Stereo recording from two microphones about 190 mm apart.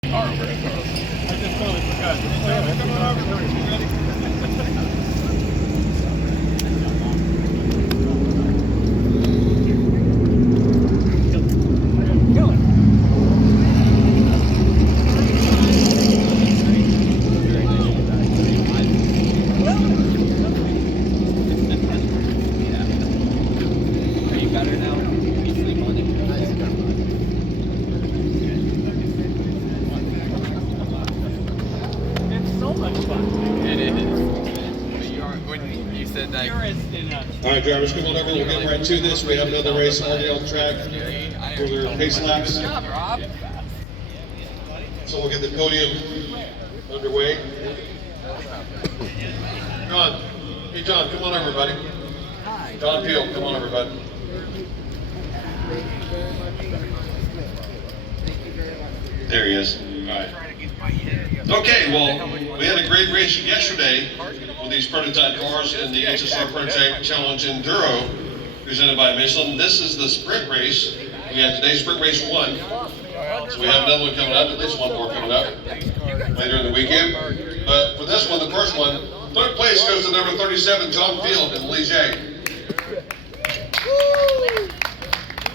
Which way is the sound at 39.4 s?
60° left (ahead or behind).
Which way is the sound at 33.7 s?
5° left (ahead or behind).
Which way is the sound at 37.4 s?
60° left (ahead or behind).